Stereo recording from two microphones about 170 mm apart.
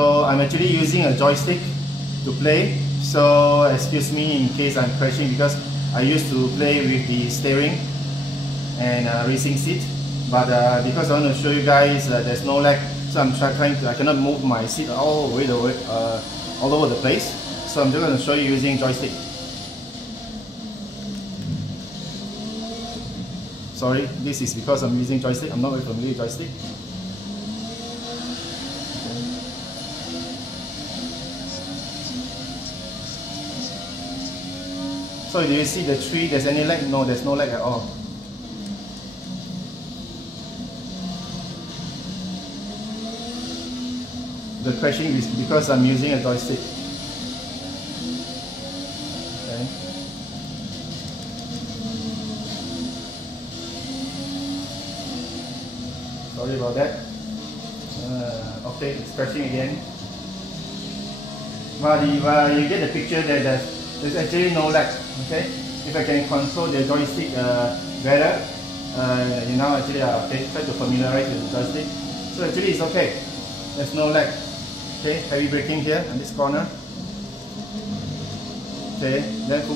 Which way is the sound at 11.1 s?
25° left (ahead or behind).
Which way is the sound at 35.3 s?
25° left (ahead or behind).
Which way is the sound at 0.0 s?
25° left (ahead or behind).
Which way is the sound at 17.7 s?
30° left (ahead or behind).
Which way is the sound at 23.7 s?
20° left (ahead or behind).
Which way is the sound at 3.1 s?
20° left (ahead or behind).